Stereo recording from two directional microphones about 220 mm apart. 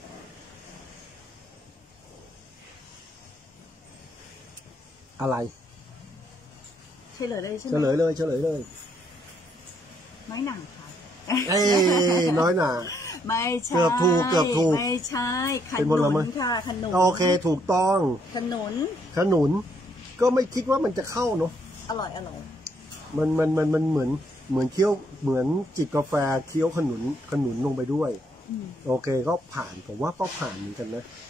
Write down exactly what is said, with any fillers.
อะไรเฉลยเลยใช่ไหมเฉลยเลยเฉลยเลยน้อยหนาค่ะเอ้ยน้อยหนาไม่ใช่เกือบถูกเกือบถูกไม่ใช่ขนุนค่ะขนุนโอเคถูกต้องขนุนขนุนก็ไม่คิดว่ามันจะเข้าเนาะอร่อยอร่อยมันมันมันมันเหมือนเหมือนเคี้ยวเหมือนจิบกาแฟเคี้ยวขนุนขนุนลงไปด้วยโอเคก็ผ่านผมว่าก็ผ่านเหมือนกันนะ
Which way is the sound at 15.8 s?
10° right (ahead or behind).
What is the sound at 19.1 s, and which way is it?
Speech, 15° right (ahead or behind).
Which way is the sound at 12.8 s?
15° left (ahead or behind).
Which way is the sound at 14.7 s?
15° left (ahead or behind).